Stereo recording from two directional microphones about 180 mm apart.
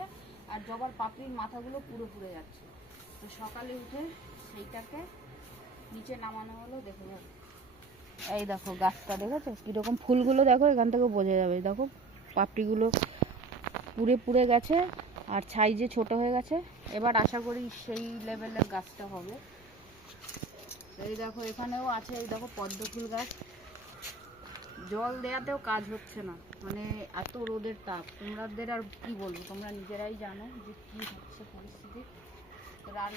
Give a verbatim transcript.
আর জবার পাপড়ির মাথাগুলো পুরো পুড়ে যাচ্ছে। তো সকালে উঠে সেইটাকে নিচে নামানো হলো। দেখো এই দেখো গাছটা দেখেছো কীরকম ফুলগুলো, দেখো এখান থেকে বোঝা যাবে। দেখো পাপড়িগুলো পুড়ে পুড়ে গেছে আর সাইজে ছোট হয়ে গেছে। এবার আশা করি সেই লেভেলের গাছটা হবে। এই দেখো এখানেও আছে, এই দেখো পদ্ম ফুল গাছ। জল দেওয়াতেও কাজ হচ্ছে না, মানে এত রোদের তাপ। তোমাদের আর কি বলবো, তোমরা নিজেরাই জানো যে কী হচ্ছে পরিস্থিতি। রান্না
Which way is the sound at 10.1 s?
35° right (ahead or behind).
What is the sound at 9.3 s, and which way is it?
Speech, 25° right (ahead or behind).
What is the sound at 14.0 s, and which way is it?
Speech, 35° right (ahead or behind).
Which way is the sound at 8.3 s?
5° right (ahead or behind).